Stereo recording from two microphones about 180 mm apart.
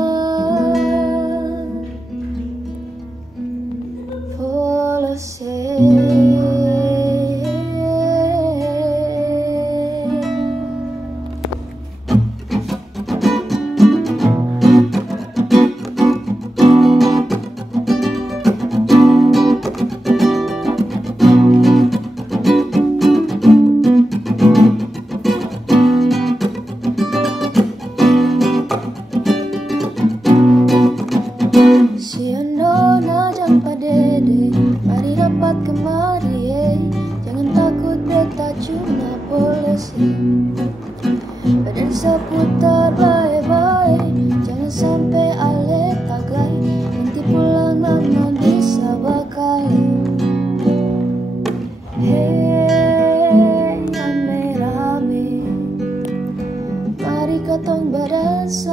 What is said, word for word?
por ser. Siendo najang padede, mari rapat kemari, eh. Jangan takut beta cuma polisi. Badan seputar baik-baik, jangan sampai ale tagai. Nanti pulang mama bisa bakali. Hey, rame-rame, mari katong badan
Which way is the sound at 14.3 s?
15° right (ahead or behind).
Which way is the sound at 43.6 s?
20° right (ahead or behind).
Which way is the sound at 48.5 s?
20° right (ahead or behind).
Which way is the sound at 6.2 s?
20° right (ahead or behind).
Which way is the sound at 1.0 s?
20° right (ahead or behind).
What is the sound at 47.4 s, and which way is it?
Music, 20° right (ahead or behind).